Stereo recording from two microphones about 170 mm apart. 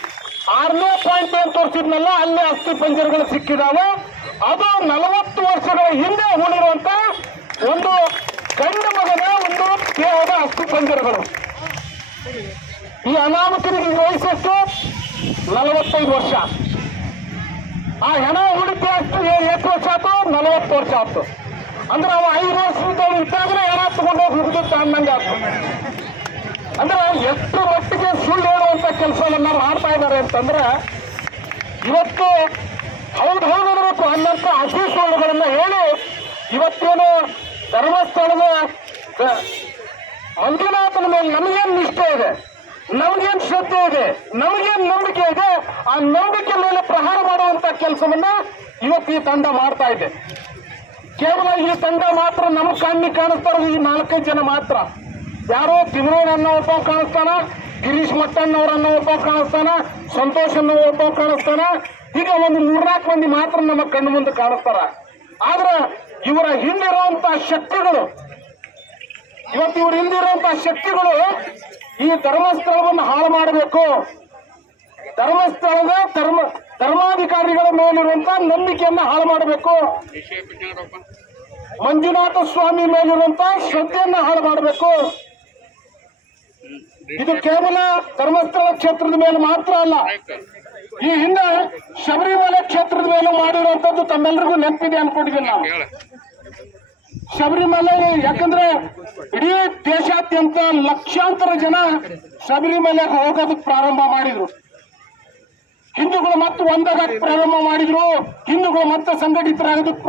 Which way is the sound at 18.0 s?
25° left (ahead or behind).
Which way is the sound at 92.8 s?
20° left (ahead or behind).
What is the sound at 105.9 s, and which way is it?
A man's voice, 25° left (ahead or behind).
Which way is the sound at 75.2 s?
20° left (ahead or behind).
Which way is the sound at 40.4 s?
25° left (ahead or behind).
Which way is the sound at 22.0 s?
25° left (ahead or behind).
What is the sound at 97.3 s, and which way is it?
A man's voice, 20° left (ahead or behind).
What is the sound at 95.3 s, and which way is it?
Speech, 50° left (ahead or behind).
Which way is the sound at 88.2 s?
20° left (ahead or behind).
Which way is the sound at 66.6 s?
20° left (ahead or behind).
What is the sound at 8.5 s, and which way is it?
A man's voice, 25° left (ahead or behind).